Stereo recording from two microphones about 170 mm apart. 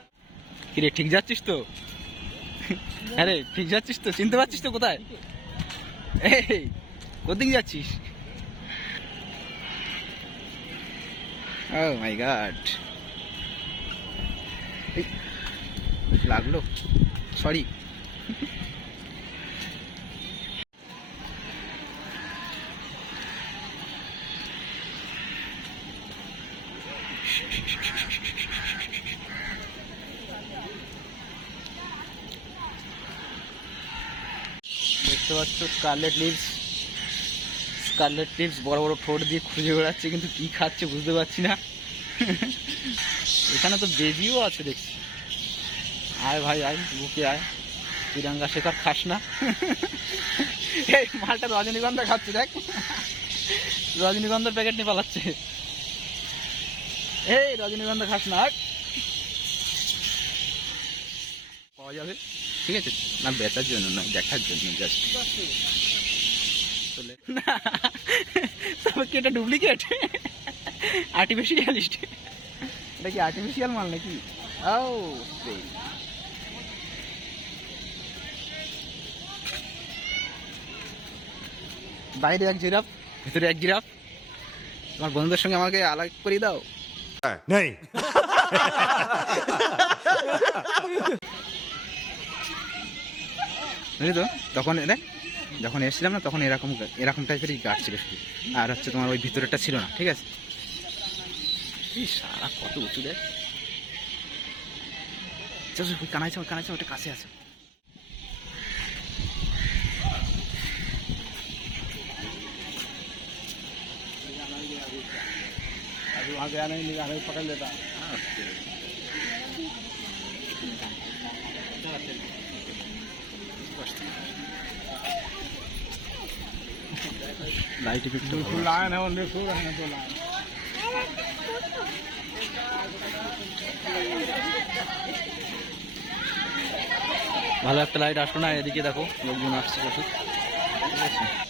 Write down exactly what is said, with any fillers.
কিরে ঠিক যাচ্ছিস তো? আরে ঠিক যাচ্ছিস তো? চিনতে পারছিস তো কোথায়? এই কোথায় যাচ্ছিস? ও মাই গড, লাগলো, সরি। দেখতে পাচ্ছ স্কারলেট লিভস, স্কারলেট লিভস বড় বড় ঠোঁট দিয়ে খুঁজে বেড়াচ্ছে, কিন্তু কি খাচ্ছে বুঝতে পারছি না। এখানে তো বেজিও আছে দেখছি। আয় ভাই আয়, বুকে আয়, তিরঙ্গা শেখার খাস না। এই মালটা রজনীগন্ধা খাচ্ছে, দেখ রজনীগন্ধার প্যাকেট নিয়ে পালাচ্ছে। এই রজনীগন্ধা খাস না, পাওয়া যাবে ঠিক আছে না, বেচার জন্য না, দেখার জন্য জাস্ট। তবে কি এটা ডুপ্লিকেট, আর্টিফিশিয়ালিস্ট? এটা কি আর্টিফিশিয়াল মাল নাকি? ও বাইরে এক জিরাফ, ভেতরে এক জিরাফ। তোমার বন্ধুদের সঙ্গে আমাকে আলাদা করে দাও। নেই বুঝলি তো, তখন দেখ যখন এসেছিলাম না তখন এরকম এরকম টাইপেরই গাছ ছিল শুধু, আর হচ্ছে তোমার ওই ভিতরেরটা ছিল না, ঠিক আছে? এই সারা কত উঁচু দেখ। চল ওই কানাইছে, ওই কানাইছে, ওটা কাছে আছে। आगे आने ही निकाल पकड़ लेता। लाइट भी तो फुल लाइन है, उन्हें फुल रहना तो लाइन। ভালো একটা লাইট আসলো না, এদিকে দেখো লোকজন আসছে প্রচুর, ঠিক আছে।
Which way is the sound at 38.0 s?
Centre (ahead or behind).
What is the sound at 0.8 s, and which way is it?
Speech, centre (ahead or behind).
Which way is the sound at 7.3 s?
5° left (ahead or behind).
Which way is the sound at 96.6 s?
10° left (ahead or behind).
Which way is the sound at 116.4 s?
15° left (ahead or behind).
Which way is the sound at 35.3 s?
Centre (ahead or behind).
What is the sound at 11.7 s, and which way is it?
Speech, 5° left (ahead or behind).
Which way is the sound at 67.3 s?
5° left (ahead or behind).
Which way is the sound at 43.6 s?
5° right (ahead or behind).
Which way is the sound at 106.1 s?
5° left (ahead or behind).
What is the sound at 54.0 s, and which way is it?
Speech, 10° right (ahead or behind).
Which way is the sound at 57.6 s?
25° right (ahead or behind).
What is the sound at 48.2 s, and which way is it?
Speech, 5° right (ahead or behind).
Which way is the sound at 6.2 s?
5° right (ahead or behind).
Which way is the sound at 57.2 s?
10° right (ahead or behind).